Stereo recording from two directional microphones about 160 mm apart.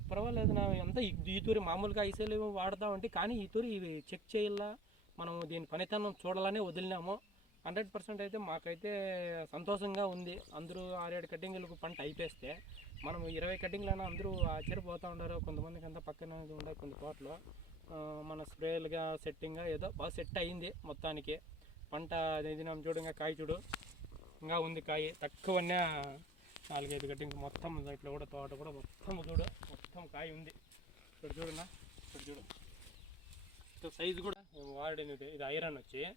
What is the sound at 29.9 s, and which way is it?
Speech, 35° left (ahead or behind).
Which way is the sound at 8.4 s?
20° right (ahead or behind).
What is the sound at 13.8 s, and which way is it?
Speech, 35° right (ahead or behind).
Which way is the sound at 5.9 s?
50° right (ahead or behind).